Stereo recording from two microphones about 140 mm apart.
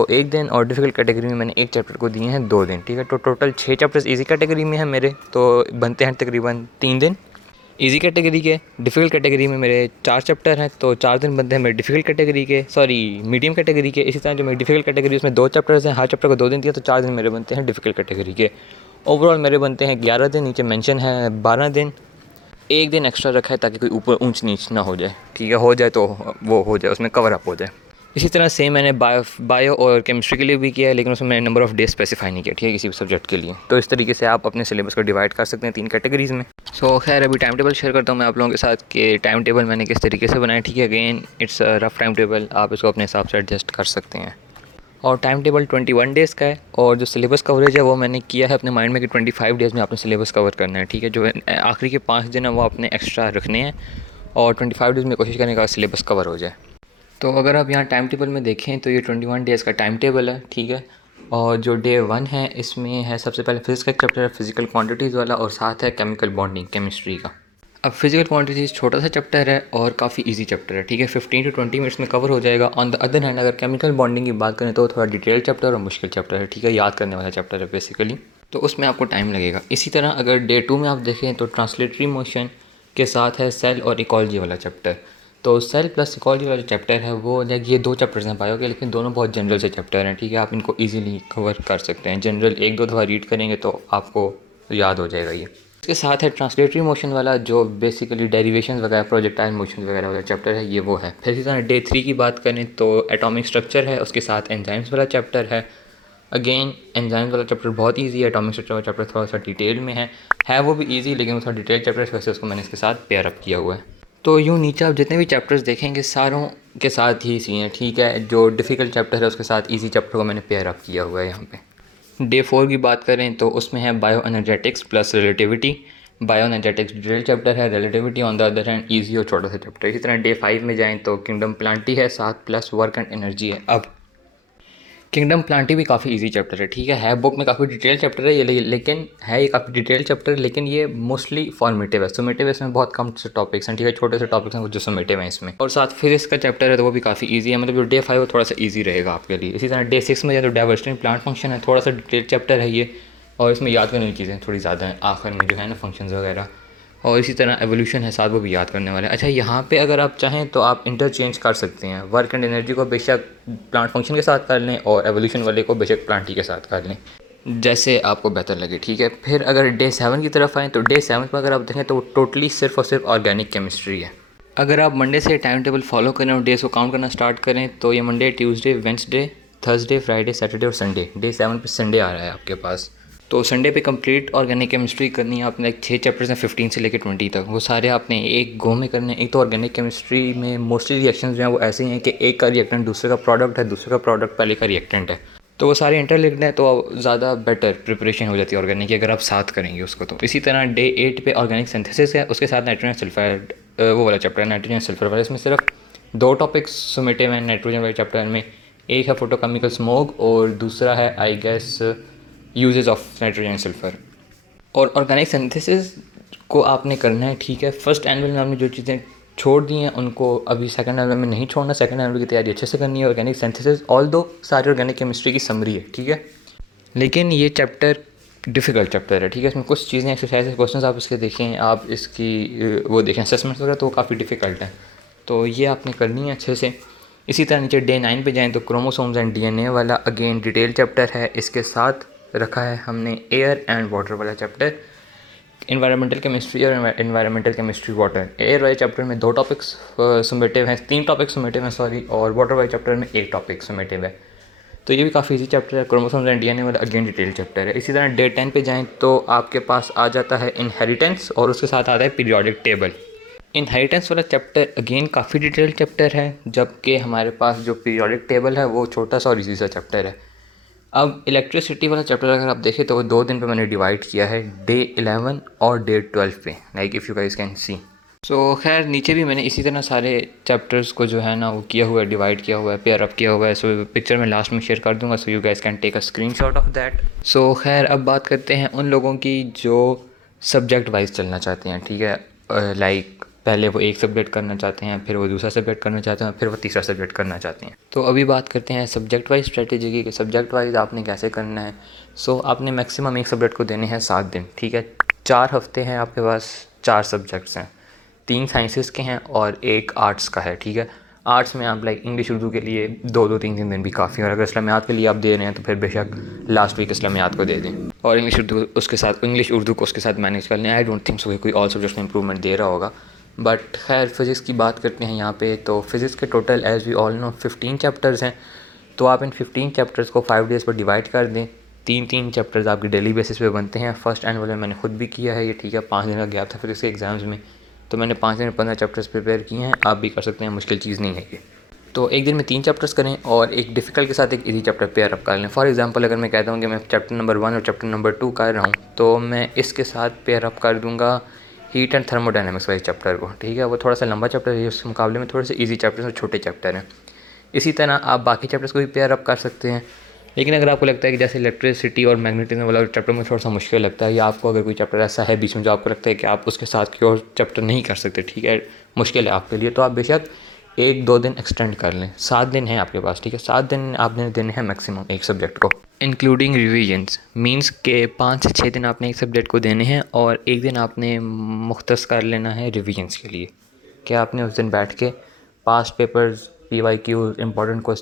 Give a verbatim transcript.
तो एक दिन और डिफ़िकल्ट कैटेगरी में मैंने एक चैप्टर को दिए हैं दो दिन, ठीक है। तो टोटल छः चैप्टर्स इजी कैटेगरी में हैं मेरे, तो बनते हैं तकरीबन तीन दिन इजी कैटेगरी के। डिफ़िकल्ट कैटेगरी में मेरे चार चैप्टर हैं, तो चार दिन बनते हैं मेरे डिफ़िकल्ट कैटेगरी के, सॉरी मीडियम कैटेगरी के। इसी तरह जो मेरी डिफ़िकल्ट कैटेगरी उसमें दो चैप्टर्स हैं, हर चैप्टर को दो दिन दिया, तो चार दिन मेरे बनते हैं डिफ़िकल्ट कैटेगरी के। ओवरऑल मेरे बनते हैं ग्यारह दिन, नीचे मेंशन है बारह दिन। एक दिन एक्स्ट्रा रखा है ताकि कोई ऊपर ऊंच नीच ना हो जाए, ठीक है। हो जाए तो वो हो जाए, उसमें कवर अप हो जाए। इसी तरह सेम मैंने बायो बायो और केमिस्ट्री के लिए भी किया है, लेकिन उसमें मैंने नंबर ऑफ़ डेज स्पेसिफाई नहीं किया, ठीक है, किसी भी सब्जेक्ट के लिए। तो इस तरीके से आप अपने सिलेबस को डिवाइड कर सकते हैं तीन कैटेगरीज़ में। सो so, खैर अभी टाइम टेबल शेयर करता हूँ मैं आप लोगों के साथ कि टाइम टेबल मैंने किस तरीके से बनाया, ठीक है। Again it's a rough time table, आप इसको अपने हिसाब से एडजस्ट कर सकते हैं। और टाइम टेबल इक्कीस डेज़ का है, और जो सिलेबस कवरेज है वो मैंने किया है अपने माइंड में कि पच्चीस डेज़ में आपने सिलेबस कवर करना है, ठीक है। जो आखिरी के पाँच दिन है वो आपने एक्स्ट्रा रखने हैं, और पच्चीस डेज़ में कोशिश करने का सिलेबस कवर हो जाए। तो अगर आप यहाँ टाइम टेबल में देखें तो ये इक्कीस डेज़ का टाइम टेबल है, ठीक है। और जो डे वन है इसमें है सबसे पहले फिजिक्स का चैप्टर है, फिजिकल क्वांटिटीज़ वाला, और साथ है केमिकल बॉन्डिंग केमिस्ट्री का। अब फिजिकल क्वांटिटीज़ छोटा सा चैप्टर है और काफ़ी इजी चैप्टर है, ठीक है। फिफ्टीन टू ट्वेंटी मिनट्स में कवर हो जाएगा। ऑन द अदर हैंड अगर केमिकल बॉन्डिंग की बात करें तो थोड़ा डिटेल चैप्टर और मुश्किल चैप्टर है, ठीक है, याद करने वाला चैप्टर है बेसिकली, तो उसमें आपको टाइम लगेगा। इसी तरह अगर डे टू में आप देखें तो ट्रांसलेटरी मोशन के साथ है सेल और इकोलॉजी वाला चैप्टर। तो सेल प्लस इकोलॉजी वाला जो चैप्टर है वो लाइक ये दो चैप्टर्स हैं बायो के, लेकिन दोनों बहुत जनरल से चैप्टर हैं, ठीक है। आप इनको इजीली कवर कर सकते हैं, जनरल एक दो दफ़ा रीड करेंगे तो आपको याद हो जाएगा ये। इसके साथ है ट्रांसलेटरी मोशन वाला जो बेसिकली डेरिवेशन वगैरह प्रोजेक्टाइल मोशन वगैरह वाला चैप्टर है, ये वो है। फिर इसी तरह डे थ्री की बात करें तो एटॉमिक स्ट्रक्चर है, उसके साथ एंजाइम्स वाला चैप्टर है। अगेन एंजाइम्स वाला चैप्टर बहुत ईजी है, एटॉमिक स्ट्रक्चर वाला चैप्टर थोड़ा सा डिटेल में है है वो भी ईजी, लेकिन वो थोड़ा डिटेल चैप्टर है, वैसे उसको मैंने इसके साथ पेयर अप किया हुआ है। तो यूँ नीचे आप जितने भी चैप्टर्स देखेंगे सारों के साथ ही सी हैं, ठीक है। जो डिफ़िकल्ट चैप्टर है उसके साथ ईजी चैप्टर को मैंने पेयर अप किया हुआ है यहाँ पे। डे फोर की बात करें तो उसमें है bio energetics plus relativity. Bio energetics detail chapter है, relativity on the other hand easy और छोटा सा चैप्टर। इसी तरह डे फाइव में जाएँ तो किंगडम प्लांटी है, साथ प्लस वर्क एंड एनर्जी है। अब किंगडम प्लांटी भी काफ़ी इजी चैप्टर है, ठीक है है बुक में काफ़ी डिटेल चैप्टर है ये, लेकिन है ये काफ़ी डिटेल चैप्टर, लेकिन ये मोस्टली फॉर्मेटिव है। समेटिव है, इसमें बहुत कम से टॉपिक्स हैं, ठीक है, छोटे से टॉपिक्स हैं वो जो समेटिव हैं इसमें। और साथ फिजिक्स का चैप्टर है तो वो भी काफ़ी इजी है, मतलब जो डे फाइव वो थोड़ा सा ईजी रहेगा आपके लिए। इसी तरह डे सिक्स में जाए तो डाइवर्सिटी प्लांट फंक्शन है, थोड़ा सा डिटेल चैप्टर है ये, और इसमें याद करने की चीज़ें थोड़ी ज़्यादा हैं आखिर में जो है ना, फंक्शन वगैरह। और इसी तरह एवोल्यूशन है साथ, वो भी याद करने वाले। अच्छा यहाँ पे अगर आप चाहें तो आप इंटरचेंज कर सकते हैं, वर्क एंड एनर्जी को बेशक प्लांट फंक्शन के साथ कर लें और एवोल्यूशन वाले को बेशक प्लांटी के साथ कर लें, जैसे आपको बेहतर लगे, ठीक है। फिर अगर डे सेवन की तरफ आएँ तो डे सेवन पर अगर आप देखें तो वो टोटली सिर्फ और सिर्फ ऑर्गेनिक केमिस्ट्री है। अगर आप मंडे से टाइम टेबल फॉलो करें और डेज़ को काउंट करना स्टार्ट करें तो ये Monday, Tuesday, Wednesday, Thursday, Friday, Saturday और संडे। डे सेवन पे संडे आ रहा है आपके पास, तो संडे पे कंप्लीट ऑर्गेनिक केमिस्ट्री करनी है आपने। छः चैप्टर्स हैं फिफ्टीन से लेकर ट्वेंटी तक, वो सारे आपने एक गो में करने। एक तो ऑर्गेनिक केमिस्ट्री में मोस्टली रिएक्शंस जो हैं वो ऐसे ही हैं कि एक का रिएक्टेंट दूसरे का प्रोडक्ट है, दूसरे का प्रोडक्ट पहले का रिएक्टेंट है, तो वो सारे इंटरलिंक्ड हैं, तो ज़्यादा बेटर प्रिपरेशन हो जाती है ऑर्गेनिक की अगर आप साथ करेंगे उसको तो। इसी तरह डे एट पे ऑर्गेनिक सिंथेसिस है, उसके साथ नाइट्रोजन सल्फाइड वो वाला चैप्टर है, नाइट्रोजन सल्फर वाला। इसमें सिर्फ दो टॉपिक्स समेटे हैं नाइट्रोजन वाले चैप्टर में, एक है फोटोकेमिकल स्मोक और दूसरा है I guess uses of nitrogen and sulphur. और ऑर्गेनिक सिंथेसिस को आपने करना है, ठीक है। फर्स्ट एनुअल में आपने जो चीज़ें छोड़ दी हैं उनको अभी सेकंड एनुअल में नहीं छोड़ना। सेकंड एनुअल की तैयारी अच्छे से करनी है। ऑर्गेनिक सिंथेसिस ऑल दो सारी ऑर्गेनिक केमिस्ट्री की समरी है, ठीक है, लेकिन ये चैप्टर डिफ़िकल्ट चैप्टर है, ठीक है। इसमें कुछ चीज़ें एक्सरसाइज क्वेश्चंस आप इसके देखें, आप इसकी वो देखें असेसमेंट्स वगैरह, तो काफ़ी डिफ़िकल्ट है, तो ये आपने करनी है अच्छे से। इसी तरह नीचे डे नाइन पे जाएँ तो क्रोमोसोम्स एंड डीएनए वाला अगेन डिटेल चैप्टर है। इसके साथ रखा है हमने एयर एंड वाटर वाला चैप्टर, इन्वायरमेंटल केमिस्ट्री और इन्वायरमेंटल केमिस्ट्री वाटर। एयर वाले चैप्टर में दो टॉपिक्स समेटे हैं, तीन टॉपिक्स समेटे हैं सॉरी, और वाटर वाले चैप्टर में एक टॉपिक समेटे हुए है। तो ये भी काफ़ी इजी चैप्टर है। क्रोमोसोम्स एंड डीएनए वाला अगेन डिटेल चैप्टर है। इसी तरह डे टेन पे जाएँ तो आपके पास आ जाता है इनहेरिटेंस और उसके साथ आता है पीरियोडिक टेबल। इनहेरिटेंस वाला चैप्टर अगेन काफ़ी डिटेल चैप्टर है, जबकि हमारे पास जो पीरियोडिक टेबल है वो छोटा सा और इजी सा चैप्टर है। अब इलेक्ट्रिसिटी वाला चैप्टर अगर आप देखें तो वो दो दिन पे मैंने डिवाइड किया है, डे इलेवन और डे ट्वेल्व पे, like if you guys can see. सो खैर नीचे भी मैंने इसी तरह सारे चैप्टर्स को जो है ना वो किया हुआ है, डिवाइड किया हुआ है, पेयर अप किया हुआ है। सो पिक्चर में लास्ट में शेयर कर दूंगा, so you guys can take a screenshot of that. सो खैर अब बात करते हैं उन लोगों की जो सब्जेक्ट वाइज चलना चाहते हैं, ठीक है, लाइक पहले वो एक सब्जेक्ट करना चाहते हैं, फिर वो दूसरा सब्जेक्ट करना चाहते हैं, फिर वो तीसरा सब्जेक्ट करना चाहते हैं। तो अभी बात करते हैं सब्जेक्ट वाइज स्ट्रेटेजी की कि सब्जेक्ट वाइज आपने कैसे करना है। सो so, आपने मैक्सिमम एक सब्जेक्ट को देने हैं सात दिन, ठीक है। चार हफ्ते हैं आपके पास, चार सब्जेक्ट्स हैं, तीन साइंसेस के हैं और एक आर्ट्स का है, ठीक है। आर्ट्स में आप लाइक इंग्लिश उर्दू के लिए दो दो तीन तीन दिन भी काफ़ी है। अगर इस्लामियात के लिए आप दे रहे हैं तो फिर बेशक लास्ट वीक इस्लामियात को दे दें और इंग्लिश उर्दू उसके साथ इंग्लिश उर्दू को उसके साथ मैनेज कर लें। आई डोंट थिंक सो कोई ऑल सब्जेक्ट्स में इंप्रूवमेंट दे रहा होगा, बट खैर फ़िज़िक्स की बात करते हैं यहाँ पे। तो फिज़िक्स के total as we all know fifteen chapters हैं, तो आप इन फिफ्टीन चैप्टर्स को फाइव डेज़ पर डिवाइड कर दें। तीन तीन चैप्टर्स आपके डेली बेसिस पे बनते हैं। फर्स्ट एनुअल में मैंने खुद भी किया है ये, ठीक है। पाँच दिन का गैप था फिर इसके एग्ज़ाम्स में, तो मैंने पाँच दिन में पंद्रह चैप्टर्स प्रिपेयर किए हैं। आप भी कर सकते हैं, मुश्किल चीज़ नहीं है ये। तो एक दिन में तीन चैप्टर्स करें और एक डिफ़िकल्ट के साथ एक इजी चैप्टर पेयर अप कर लें। फॉर एग्जांपल अगर मैं कहता हूँ कि मैं चैप्टर नंबर वन और चैप्टर नंबर टू कर रहा हूँ, तो मैं इसके साथ पेयर अप कर दूँगा हीट एंड थर्मोडायनामिक्स वाले चैप्टर को, ठीक है। वो थोड़ा सा लंबा चैप्टर है, उसके मुकाबले में थोड़े से इजी चैप्टर्स और छोटे चैप्टर हैं। इसी तरह आप बाकी चैप्टर्स को भी पेयर अप कर सकते हैं। लेकिन अगर आपको लगता है कि जैसे इलेक्ट्रिसिटी और मैग्नेटिज्म वाला चैप्टर में थोड़ा सा मुश्किल लगता है, या आपको अगर कोई चैप्टर ऐसा है बीच में जो आपको लगता है कि आप उसके साथ कोई और चैप्टर नहीं कर सकते, ठीक है, मुश्किल है आपके लिए, तो आप बेशक एक दो दिन एक्सटेंड कर लें। सात दिन है आपके पास, ठीक है। सात दिन आपने देने हैं मैक्सिमम एक सब्जेक्ट को, इंक्लूडिंग रिविजन्स। मींस के पाँच से छः दिन आपने एक सब्जेक्ट को देने हैं और एक दिन आपने मुख्तस कर लेना है रिविजन्स के लिए, कि आपने उस दिन बैठ के past papers, P Y Q, important question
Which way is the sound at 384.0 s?
30° left (ahead or behind).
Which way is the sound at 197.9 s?
55° left (ahead or behind).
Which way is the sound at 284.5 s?
50° left (ahead or behind).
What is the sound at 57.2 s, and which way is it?
Speech, 70° left (ahead or behind).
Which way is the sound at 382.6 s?
35° left (ahead or behind).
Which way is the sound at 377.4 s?
60° left (ahead or behind).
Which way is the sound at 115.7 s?
55° left (ahead or behind).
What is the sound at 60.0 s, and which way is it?
Speech, 40° left (ahead or behind).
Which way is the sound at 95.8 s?
50° left (ahead or behind).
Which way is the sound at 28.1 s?
45° left (ahead or behind).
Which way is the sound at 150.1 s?
60° left (ahead or behind).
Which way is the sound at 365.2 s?
35° left (ahead or behind).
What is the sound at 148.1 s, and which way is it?
Speech, 50° left (ahead or behind).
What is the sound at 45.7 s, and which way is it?
Speech, 60° left (ahead or behind).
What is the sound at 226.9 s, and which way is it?
Speech, 55° left (ahead or behind).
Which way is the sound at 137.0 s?
45° left (ahead or behind).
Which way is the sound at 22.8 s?
40° left (ahead or behind).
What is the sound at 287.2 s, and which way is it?
Speech, 60° left (ahead or behind).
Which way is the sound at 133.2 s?
40° left (ahead or behind).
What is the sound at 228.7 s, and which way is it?
Speech, 55° left (ahead or behind).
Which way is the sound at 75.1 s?
35° left (ahead or behind).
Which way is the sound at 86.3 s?
45° left (ahead or behind).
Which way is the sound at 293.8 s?
40° left (ahead or behind).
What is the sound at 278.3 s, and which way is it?
Speech, 60° left (ahead or behind).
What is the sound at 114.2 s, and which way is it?
Speech, 45° left (ahead or behind).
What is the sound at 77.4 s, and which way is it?
Speech, 45° left (ahead or behind).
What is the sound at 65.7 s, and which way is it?
Speech, 30° left (ahead or behind).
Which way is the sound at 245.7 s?
55° left (ahead or behind).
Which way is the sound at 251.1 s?
40° left (ahead or behind).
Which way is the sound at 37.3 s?
70° left (ahead or behind).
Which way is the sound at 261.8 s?
65° left (ahead or behind).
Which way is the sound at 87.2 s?
35° left (ahead or behind).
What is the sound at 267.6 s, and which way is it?
Speech, 20° left (ahead or behind).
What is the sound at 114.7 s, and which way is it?
Speech, 65° left (ahead or behind).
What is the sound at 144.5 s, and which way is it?
Speech, 35° left (ahead or behind).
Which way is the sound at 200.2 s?
65° left (ahead or behind).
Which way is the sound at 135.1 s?
65° left (ahead or behind).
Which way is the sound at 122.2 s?
55° left (ahead or behind).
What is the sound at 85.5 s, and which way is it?
Speech, 35° left (ahead or behind).